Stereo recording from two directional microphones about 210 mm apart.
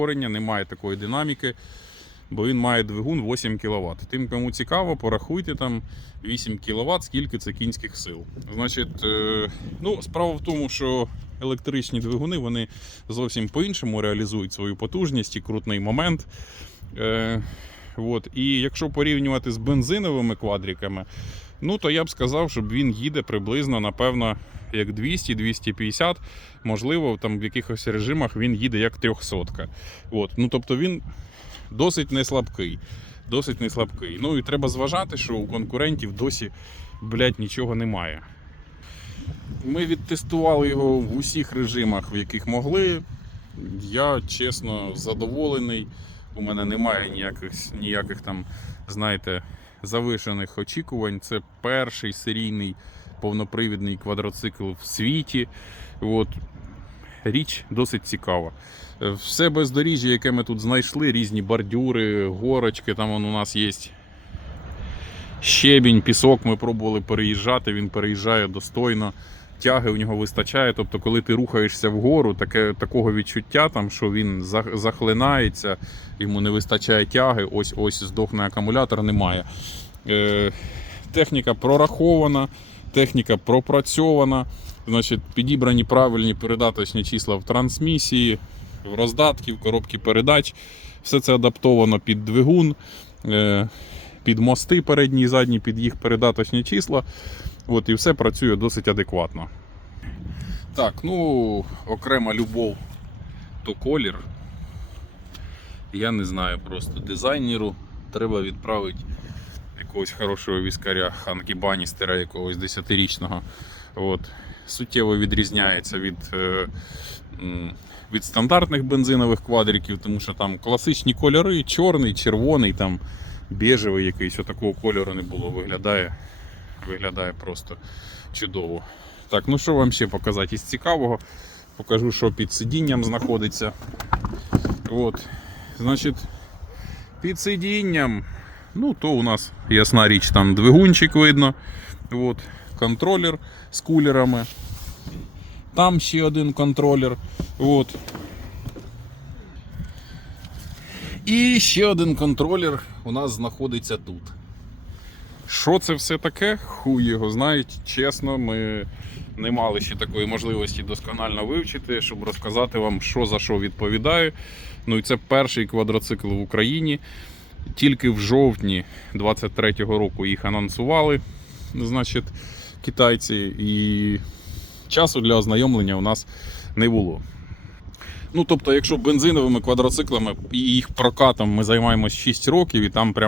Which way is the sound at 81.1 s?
25° left (ahead or behind).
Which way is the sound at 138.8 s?
10° right (ahead or behind).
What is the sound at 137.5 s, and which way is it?
Speech, 10° right (ahead or behind).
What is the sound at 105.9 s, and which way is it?
Speech, 5° left (ahead or behind).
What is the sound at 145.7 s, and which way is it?
Speech, 25° left (ahead or behind).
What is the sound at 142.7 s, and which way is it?
Speech, 25° left (ahead or behind).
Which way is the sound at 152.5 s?
20° right (ahead or behind).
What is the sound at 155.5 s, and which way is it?
Speech, 15° left (ahead or behind).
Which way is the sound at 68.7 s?
10° left (ahead or behind).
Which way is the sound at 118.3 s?
15° left (ahead or behind).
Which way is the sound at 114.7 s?
20° left (ahead or behind).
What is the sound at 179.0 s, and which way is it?
Speech, 10° left (ahead or behind).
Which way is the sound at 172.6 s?
20° left (ahead or behind).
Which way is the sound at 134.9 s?
20° right (ahead or behind).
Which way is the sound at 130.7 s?
10° right (ahead or behind).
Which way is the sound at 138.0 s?
Centre (ahead or behind).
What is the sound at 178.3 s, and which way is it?
Speech, 5° right (ahead or behind).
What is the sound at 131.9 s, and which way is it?
Speech, 25° right (ahead or behind).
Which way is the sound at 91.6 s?
35° left (ahead or behind).